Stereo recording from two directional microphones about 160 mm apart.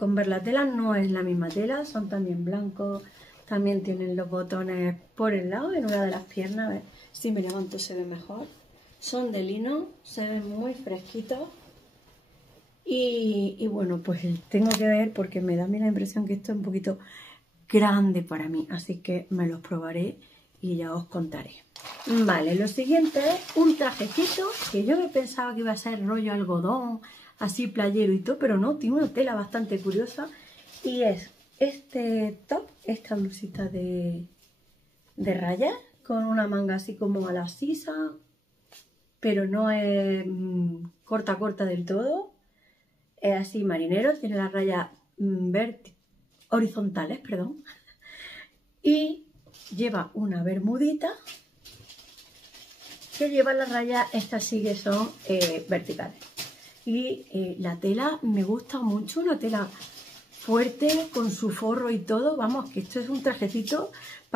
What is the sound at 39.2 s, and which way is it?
Speech, 15° left (ahead or behind).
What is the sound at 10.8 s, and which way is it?
Speech, 25° left (ahead or behind).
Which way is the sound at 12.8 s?
35° left (ahead or behind).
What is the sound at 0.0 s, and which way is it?
Speech, 10° left (ahead or behind).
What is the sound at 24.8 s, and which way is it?
Speech, 15° left (ahead or behind).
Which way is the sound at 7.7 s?
35° left (ahead or behind).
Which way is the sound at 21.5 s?
10° left (ahead or behind).